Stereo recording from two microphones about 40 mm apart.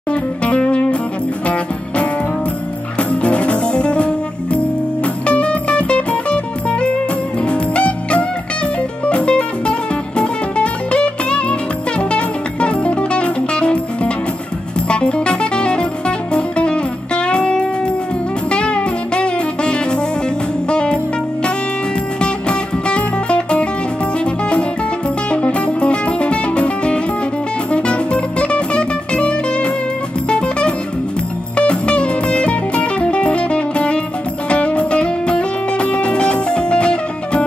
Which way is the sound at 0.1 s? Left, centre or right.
Left.